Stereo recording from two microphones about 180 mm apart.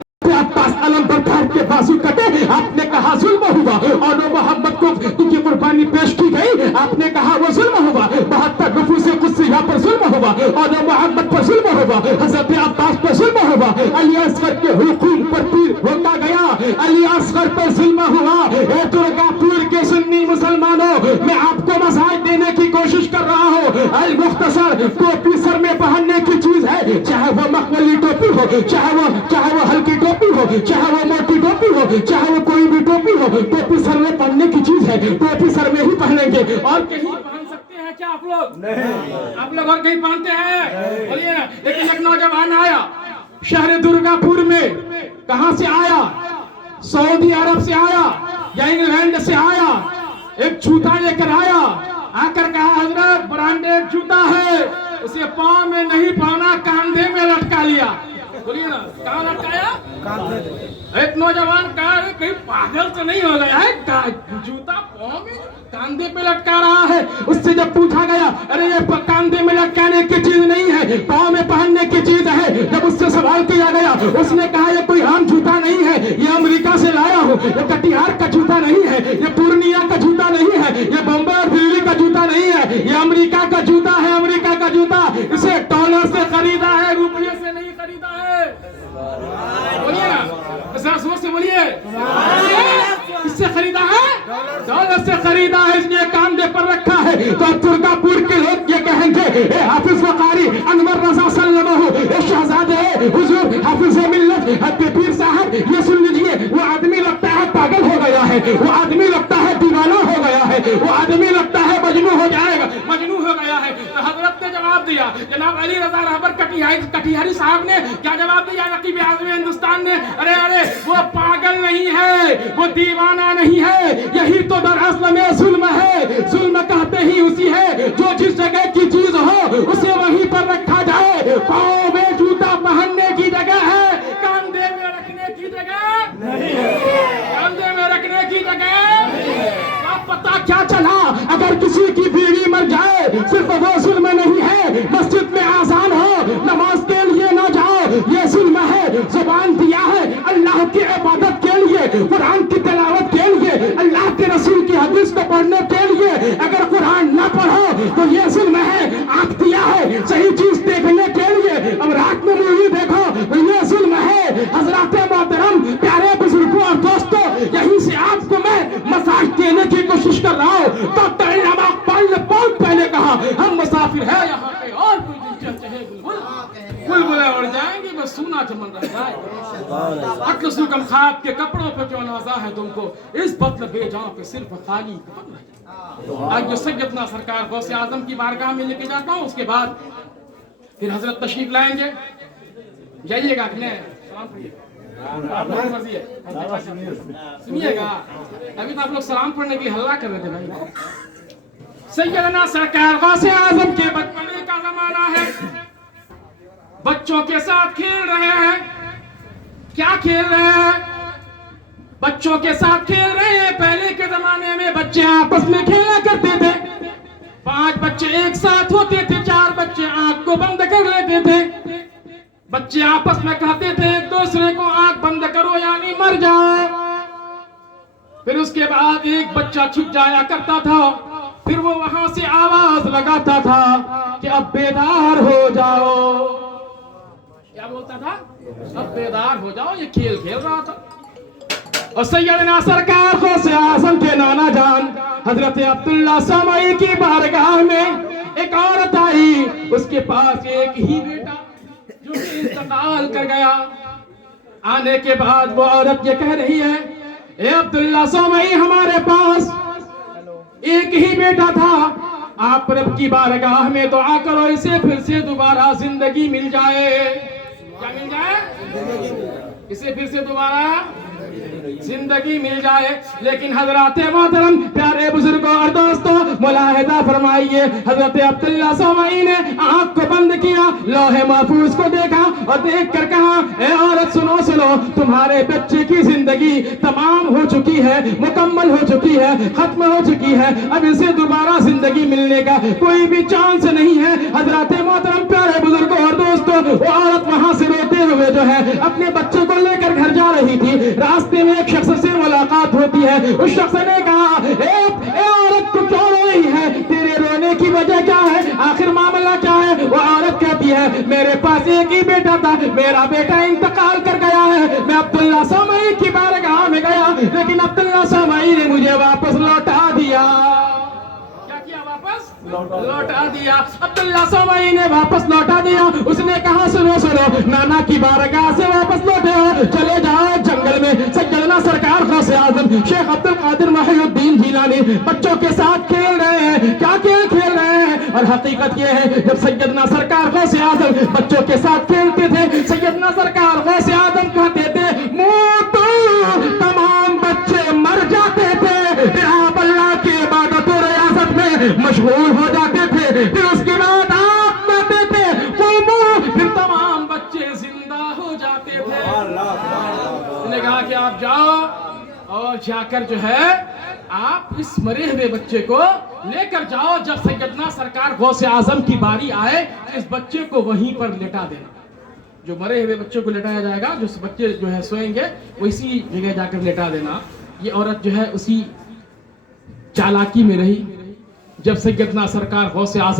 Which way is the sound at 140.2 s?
25° right (ahead or behind).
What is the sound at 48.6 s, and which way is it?
A man's voice, 25° right (ahead or behind).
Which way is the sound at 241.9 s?
25° right (ahead or behind).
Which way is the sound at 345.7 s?
25° right (ahead or behind).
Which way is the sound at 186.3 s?
25° right (ahead or behind).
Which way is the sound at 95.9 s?
25° right (ahead or behind).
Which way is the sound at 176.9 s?
25° right (ahead or behind).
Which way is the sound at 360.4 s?
25° right (ahead or behind).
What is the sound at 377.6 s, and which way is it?
Speech, 25° right (ahead or behind).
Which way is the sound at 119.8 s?
25° right (ahead or behind).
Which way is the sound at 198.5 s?
25° right (ahead or behind).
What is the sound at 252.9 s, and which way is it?
Speech, 20° right (ahead or behind).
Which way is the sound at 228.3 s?
25° right (ahead or behind).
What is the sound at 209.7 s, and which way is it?
Speech, 25° right (ahead or behind).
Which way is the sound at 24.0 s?
25° right (ahead or behind).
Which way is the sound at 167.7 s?
25° right (ahead or behind).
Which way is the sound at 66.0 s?
25° right (ahead or behind).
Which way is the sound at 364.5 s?
25° right (ahead or behind).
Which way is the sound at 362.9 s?
25° right (ahead or behind).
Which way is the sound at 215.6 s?
25° right (ahead or behind).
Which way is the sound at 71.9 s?
25° right (ahead or behind).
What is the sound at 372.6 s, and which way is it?
Speech, 25° right (ahead or behind).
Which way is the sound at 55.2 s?
25° right (ahead or behind).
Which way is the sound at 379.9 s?
25° right (ahead or behind).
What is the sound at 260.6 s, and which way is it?
Speech, 20° right (ahead or behind).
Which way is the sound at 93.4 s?
25° right (ahead or behind).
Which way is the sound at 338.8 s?
25° right (ahead or behind).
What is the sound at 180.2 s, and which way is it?
Speech, 25° right (ahead or behind).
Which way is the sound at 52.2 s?
25° right (ahead or behind).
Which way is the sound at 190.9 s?
25° right (ahead or behind).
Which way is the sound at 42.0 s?
25° right (ahead or behind).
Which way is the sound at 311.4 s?
20° right (ahead or behind).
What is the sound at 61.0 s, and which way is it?
A man's voice, 25° right (ahead or behind).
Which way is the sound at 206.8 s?
20° right (ahead or behind).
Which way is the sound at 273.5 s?
25° right (ahead or behind).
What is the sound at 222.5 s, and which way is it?
Music, 25° right (ahead or behind).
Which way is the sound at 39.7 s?
25° right (ahead or behind).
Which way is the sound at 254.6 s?
25° right (ahead or behind).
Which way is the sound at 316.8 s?
20° right (ahead or behind).